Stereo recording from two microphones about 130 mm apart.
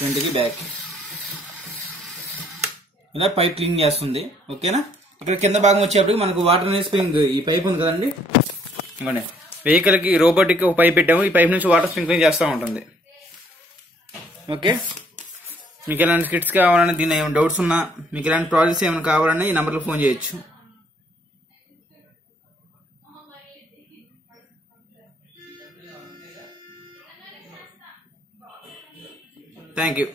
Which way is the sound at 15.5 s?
15° right (ahead or behind).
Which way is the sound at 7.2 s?
35° right (ahead or behind).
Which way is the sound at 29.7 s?
5° right (ahead or behind).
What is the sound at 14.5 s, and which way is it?
Speech, 35° right (ahead or behind).